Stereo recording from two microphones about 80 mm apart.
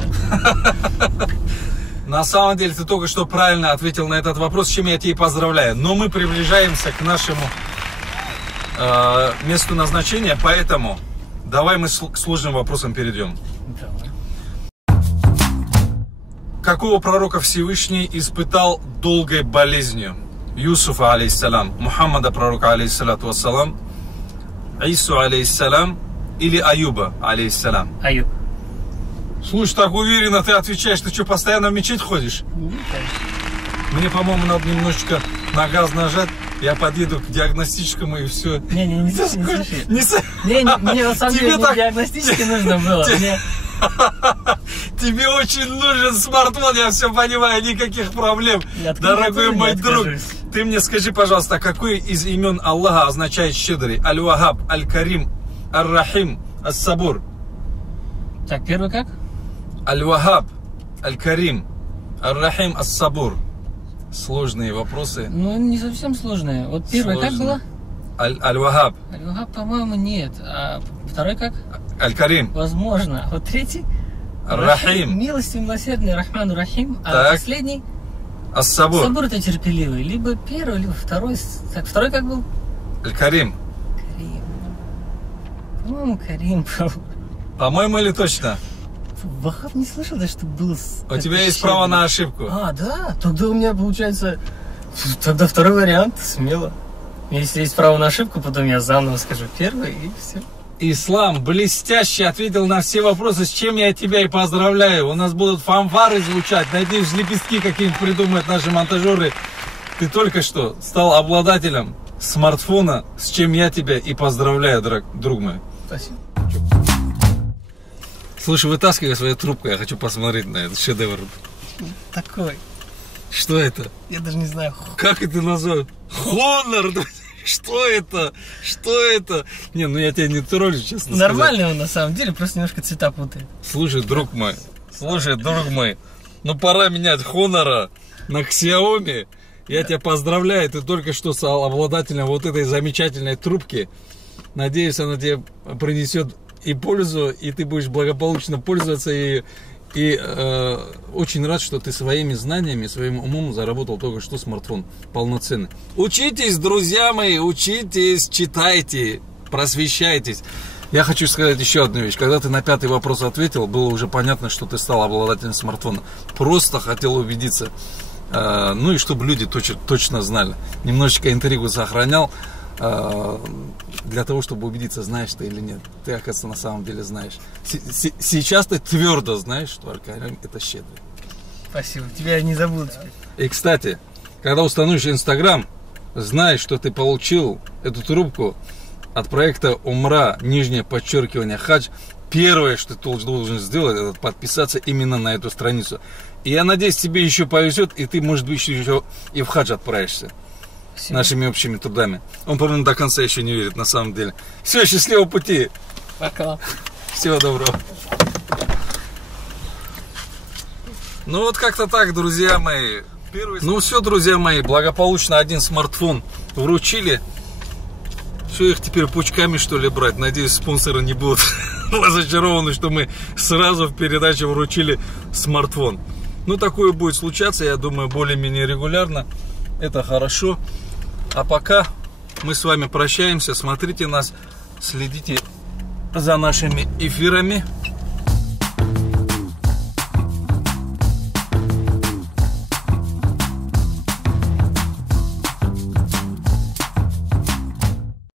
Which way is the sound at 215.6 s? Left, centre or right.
Centre.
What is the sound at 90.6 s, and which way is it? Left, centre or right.
Speech, centre.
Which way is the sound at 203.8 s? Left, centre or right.
Centre.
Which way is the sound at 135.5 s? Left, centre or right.
Centre.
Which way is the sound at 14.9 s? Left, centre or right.
Centre.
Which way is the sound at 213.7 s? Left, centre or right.
Centre.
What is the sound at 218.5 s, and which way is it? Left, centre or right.
Speech, centre.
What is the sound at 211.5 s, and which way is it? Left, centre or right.
Speech, centre.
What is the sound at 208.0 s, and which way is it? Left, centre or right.
Vehicle, centre.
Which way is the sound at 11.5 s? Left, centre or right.
Centre.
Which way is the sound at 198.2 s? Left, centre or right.
Centre.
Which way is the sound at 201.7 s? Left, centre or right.
Centre.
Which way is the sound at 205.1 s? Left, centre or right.
Centre.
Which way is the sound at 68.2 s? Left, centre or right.
Centre.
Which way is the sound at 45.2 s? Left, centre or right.
Centre.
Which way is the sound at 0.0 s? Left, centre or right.
Centre.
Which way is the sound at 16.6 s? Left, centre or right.
Centre.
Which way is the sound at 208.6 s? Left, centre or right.
Centre.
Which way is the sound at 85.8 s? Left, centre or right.
Centre.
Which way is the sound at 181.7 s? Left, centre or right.
Centre.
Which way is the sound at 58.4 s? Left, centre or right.
Centre.